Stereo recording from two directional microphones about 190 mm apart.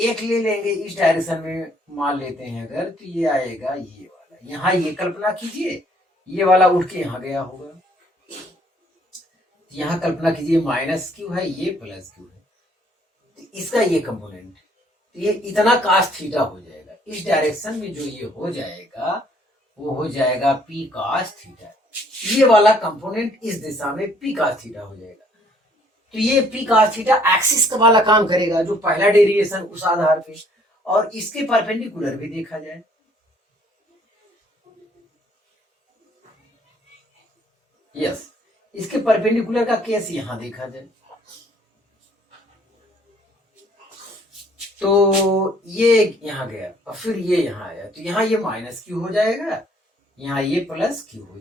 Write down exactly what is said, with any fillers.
एक ले लेंगे, इस डायरेक्शन में मान लेते हैं अगर, तो ये आएगा ये वाला, यहाँ ये कल्पना कीजिए ये वाला उठ के यहाँ गया होगा, यहाँ कल्पना कीजिए माइनस क्यू है, ये प्लस क्यू है, तो इसका ये कंपोनेंट, तो ये इतना कास थीटा हो जाएगा। इस डायरेक्शन में जो ये हो जाएगा वो हो जाएगा पी कास थीटा, ये वाला कंपोनेंट इस दिशा में पी कास थीटा हो जाएगा। तो ये पी कास थीटा एक्सिस का वाला काम करेगा, जो पहला डेरिवेशन उस आधार पे, और इसके परपेंडिकुलर भी देखा जाए, यस इसके परपेंडिकुलर का केस यहां देखा जाए, तो ये यहां गया और फिर ये यहां आया, तो यहां ये माइनस क्यू हो जाएगा, यहाँ ये प्लस क्यू हो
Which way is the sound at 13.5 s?
Centre (ahead or behind).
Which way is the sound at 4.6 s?
Centre (ahead or behind).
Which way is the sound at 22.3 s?
Centre (ahead or behind).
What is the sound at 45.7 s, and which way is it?
Speech, centre (ahead or behind).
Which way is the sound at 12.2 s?
10° left (ahead or behind).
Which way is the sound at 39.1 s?
Centre (ahead or behind).